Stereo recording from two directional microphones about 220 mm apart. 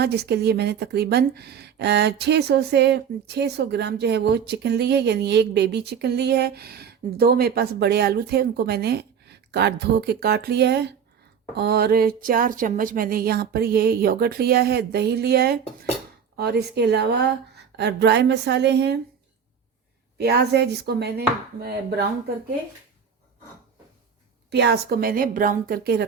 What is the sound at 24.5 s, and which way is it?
Speech, 50° right (ahead or behind).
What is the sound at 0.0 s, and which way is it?
Speech, 50° right (ahead or behind).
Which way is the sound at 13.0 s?
45° right (ahead or behind).